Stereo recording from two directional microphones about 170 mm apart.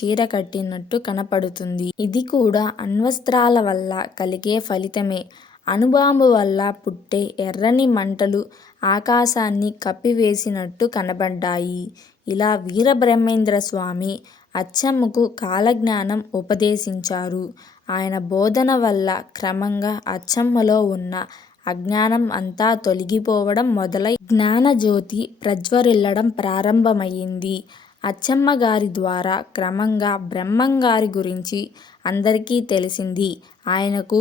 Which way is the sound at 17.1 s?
25° left (ahead or behind).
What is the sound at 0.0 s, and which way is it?
A woman's voice, 25° left (ahead or behind).